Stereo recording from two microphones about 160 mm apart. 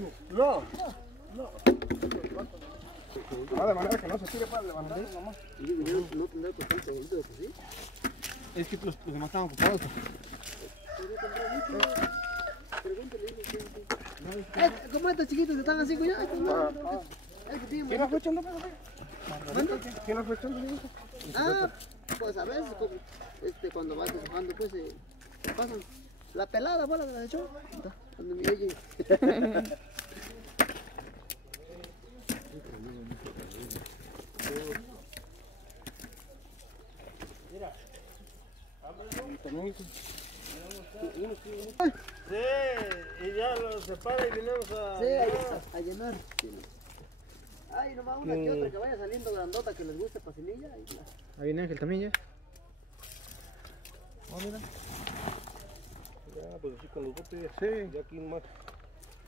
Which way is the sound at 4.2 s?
30° left (ahead or behind).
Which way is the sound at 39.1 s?
60° left (ahead or behind).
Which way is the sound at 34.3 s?
60° left (ahead or behind).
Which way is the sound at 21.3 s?
90° left.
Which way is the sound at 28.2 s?
65° left (ahead or behind).